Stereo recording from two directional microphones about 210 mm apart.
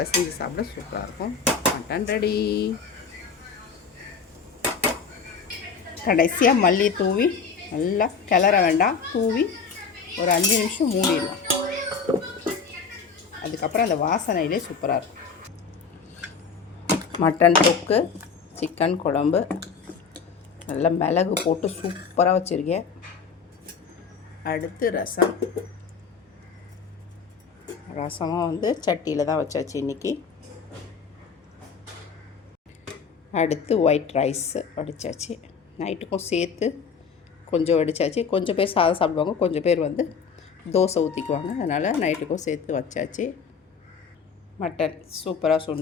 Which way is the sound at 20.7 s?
30° left (ahead or behind).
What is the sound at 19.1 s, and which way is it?
Speech, 30° left (ahead or behind).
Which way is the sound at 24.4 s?
45° left (ahead or behind).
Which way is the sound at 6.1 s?
40° left (ahead or behind).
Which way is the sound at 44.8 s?
25° left (ahead or behind).